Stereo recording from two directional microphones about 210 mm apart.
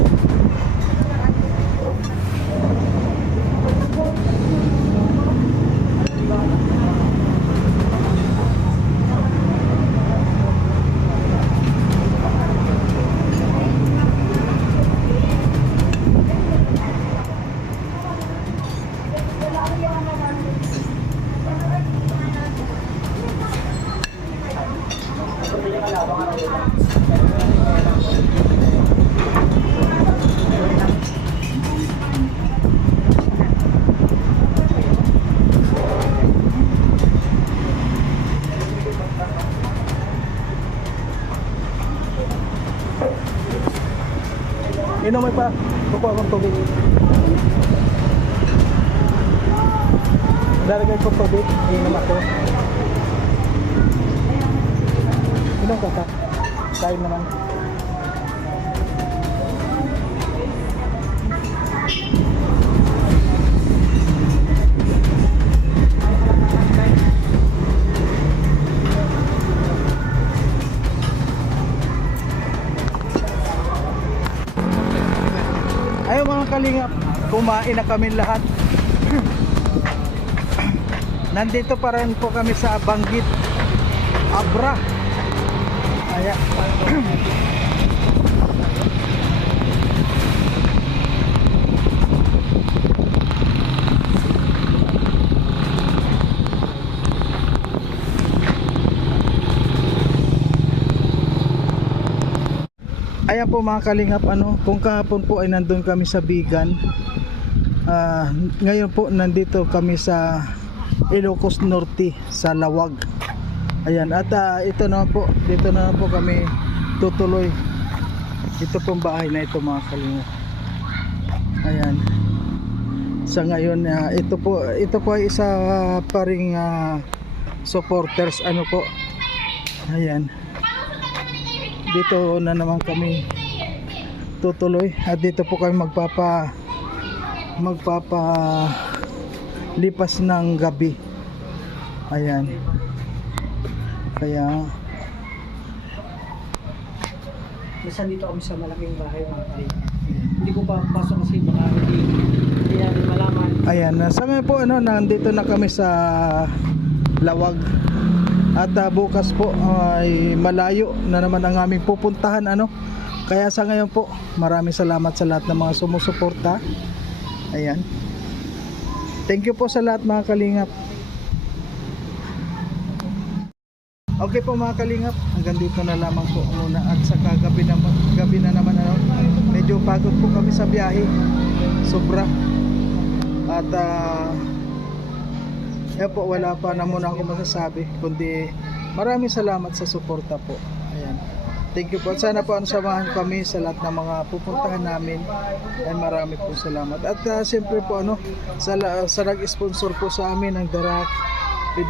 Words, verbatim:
Inom mo pa, kukuha akong tubig. Lalagay ko tubig, inom ako. Inom ka ka, kain naman. Ayaw mga kalingap, kumain na kami lahat. Nandito pa rin po kami sa Banggit, Abra. Ayan. Ayan po mga kalingap, ano, kung kahapon po ay nandun kami sa Bigan, uh, ngayon po nandito kami sa Ilocos Norte, sa Lawag. Ayan, at uh, ito na po, dito na po kami tutuloy. Ito pong bahay na ito mga kalingap. Ayan. Sa ngayon, uh, ito po, ito po ay isa uh, pa ring uh, supporters, ano po. Ayan. Dito na naman kami tutuloy at dito po kami magpapa magpapa lipas ng gabi. Ayan, kaya nasa dito kami sa malaking bahay mga kalingap. Hindi ko pa pasok kasi baka hindi kaya rin malaman. Ayan, sa ngayon po ano, nandito na kami sa Lawag. At uh, bukas po ay malayo na naman ang aming pupuntahan, ano. Kaya sa ngayon po, maraming salamat sa lahat ng mga sumusuporta. Ayan. Thank you po sa lahat mga kalingap. Okay po mga kalingap, hanggang dito na lamang po muna. At sa kagabi na, gabi na naman, ano, medyo pagod po kami sa biyahe. Sobra. At uh, kaya po wala pa na muna ako masasabi, kundi maraming salamat sa suporta po. Ayan. Thank you po. At sana po ansamahan kami sa lahat ng mga pupuntahan namin. And marami po salamat. At uh, siyempre po ano, sa, sa nag-sponsor po sa amin ng Darak,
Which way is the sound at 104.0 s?
20° left (ahead or behind).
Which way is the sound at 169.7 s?
20° left (ahead or behind).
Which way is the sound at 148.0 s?
30° left (ahead or behind).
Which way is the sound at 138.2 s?
30° left (ahead or behind).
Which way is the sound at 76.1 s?
20° left (ahead or behind).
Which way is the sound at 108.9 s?
30° left (ahead or behind).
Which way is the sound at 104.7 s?
35° left (ahead or behind).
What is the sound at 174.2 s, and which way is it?
Speech, 5° left (ahead or behind).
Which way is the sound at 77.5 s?
10° left (ahead or behind).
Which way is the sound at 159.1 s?
40° left (ahead or behind).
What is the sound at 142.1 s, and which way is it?
Speech, 25° left (ahead or behind).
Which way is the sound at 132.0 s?
35° left (ahead or behind).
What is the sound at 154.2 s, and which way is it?
Speech, 35° left (ahead or behind).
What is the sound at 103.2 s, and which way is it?
Speech, 5° left (ahead or behind).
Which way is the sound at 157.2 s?
55° left (ahead or behind).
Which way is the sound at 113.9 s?
30° left (ahead or behind).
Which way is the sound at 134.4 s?
35° left (ahead or behind).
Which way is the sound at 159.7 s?
30° left (ahead or behind).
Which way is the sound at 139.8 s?
30° left (ahead or behind).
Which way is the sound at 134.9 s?
20° left (ahead or behind).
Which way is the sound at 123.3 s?
25° left (ahead or behind).